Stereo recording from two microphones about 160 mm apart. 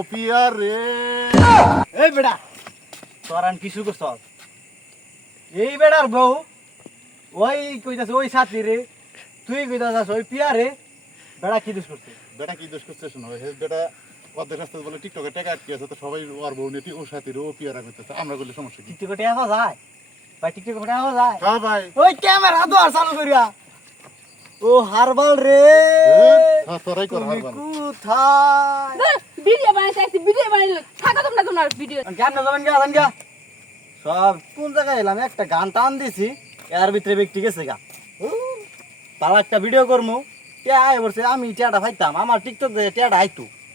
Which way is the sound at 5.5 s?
Centre (ahead or behind).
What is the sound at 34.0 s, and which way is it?
Speech, 35° right (ahead or behind).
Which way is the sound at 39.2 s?
45° right (ahead or behind).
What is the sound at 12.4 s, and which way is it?
Speech, 25° right (ahead or behind).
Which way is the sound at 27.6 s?
20° right (ahead or behind).